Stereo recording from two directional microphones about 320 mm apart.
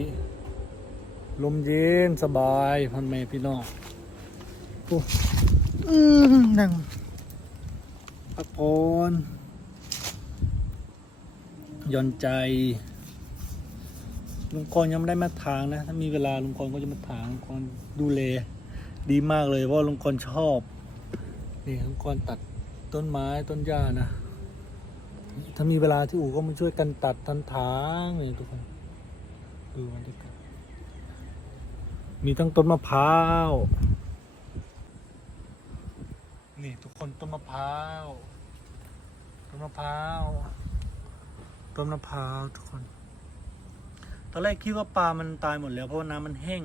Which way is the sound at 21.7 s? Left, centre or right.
Centre.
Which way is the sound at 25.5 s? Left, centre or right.
Centre.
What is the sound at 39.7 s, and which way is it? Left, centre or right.
Speech, centre.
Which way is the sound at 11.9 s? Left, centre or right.
Centre.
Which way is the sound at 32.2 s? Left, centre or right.
Centre.